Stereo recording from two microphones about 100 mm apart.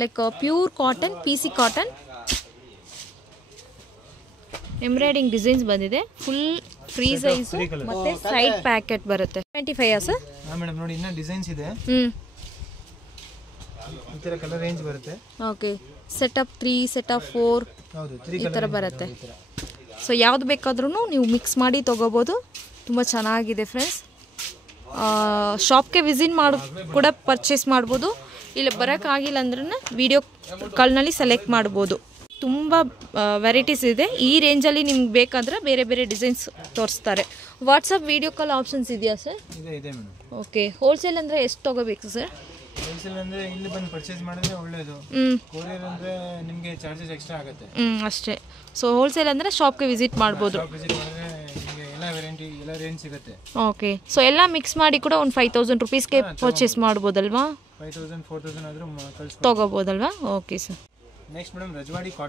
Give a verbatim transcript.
like uh, pure cotton, P C cotton. Embroidering designs bandide, full free size matte side packet barutte. twenty-five ah sir? Ha madam nodi inna designs ide. Hmm. Itara color range barutte. Okay. Set of three, set of four. Haudu three color barutte. So ಯಾವುದು ಬೇಕಾದರೂ ನೀವು mix ಮಾಡಿ ತಗೋಬಹುದು. ತುಂಬಾ ಚೆನ್ನಾಗಿದೆ friends. Shop ಗೆ visit ಮಾಡಿ ಕೂಡ ಪರ್ಚೇಸ್ ಮಾಡಬಹುದು. ಇಲ್ಲ ಬರಕ ಆಗಿಲ್ಲ ಅಂದ್ರೆ ವಿಡಿಯೋ ಕಾಲ್ ನಲ್ಲಿ ಸೆಲೆಕ್ಟ್ ಮಾಡಬಹುದು. ತುಂಬಾ ವೆರೈಟೀಸ್ ಇದೆ. ಈ ರೇಂಜ್ ಅಲ್ಲಿ ನಿಮಗೆ ಬೇಕಾದ್ರೆ ಬೇರೆ ಬೇರೆ ಡಿಸೈನ್ಸ್ ತೋರಿಸ್ತಾರೆ. ವಾಟ್ಸ್ಆಪ್ ವಿಡಿಯೋ ಕಾಲ್ ಆಪ್ಷನ್ಸ್ ಇದೆಯಾ ಸರ್? ಇದೆ ಇದೆ ಮೇಡಂ. ಓಕೆ. ಹೋಲ್ಸೇಲ್ ಅಂದ್ರೆ ಎಷ್ಟು ತಗೋಬೇಕು ಸರ್? ಹೋಲ್ಸೇಲ್ ಅಂದ್ರೆ ಇಲ್ಲಿ ಬಂದು ಪರ್ಚೇಸ್ ಮಾಡಿದ್ರೆ ಒಳ್ಳೆಯದು. ಕೊರಿಯರ್ ಅಂದ್ರೆ ನಿಮಗೆ ಚಾರ್ಜಸ್ ಎಕ್ಸ್ಟ್ರಾ ಆಗುತ್ತೆ. ಹ್ಮ್ ಅಷ್ಟೇ. ಸೊ ಹೋಲ್ಸೇಲ್ ಅಂದ್ರೆ ಶಾಪ್ ಗೆ ವಿಸಿಟ್ ಮಾಡಬಹುದು. ಶಾಪ್ ವಿಸಿಟ್ ಮಾಡಿದ್ರೆ ನಿಮಗೆ ಎಲ್ಲ ವೆರೈಟಿ ಎಲ್ಲ ರೇಂಜ್ ಸಿಗುತ್ತೆ. ಓಕೆ. ಸೊ ಎಲ್ಲ ಮಿಕ್ಸ್ ಮಾಡಿ ಕೂಡ ಒಂದು five thousand rupees ಗೆ purchase ಮಾಡಬಹುದಲ್ವಾ? five thousand four thousand ಆದ್ರೂ ತಗೋಬಹುದಲ್ವಾ? Okay sir. Next madam ರಜವಾಡಿ cotton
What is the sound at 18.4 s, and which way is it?
Speech, 40° left (ahead or behind).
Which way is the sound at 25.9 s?
15° right (ahead or behind).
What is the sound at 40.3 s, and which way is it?
Speech, 90° right.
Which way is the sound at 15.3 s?
45° left (ahead or behind).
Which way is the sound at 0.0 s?
40° left (ahead or behind).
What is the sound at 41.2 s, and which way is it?
Speech, 30° right (ahead or behind).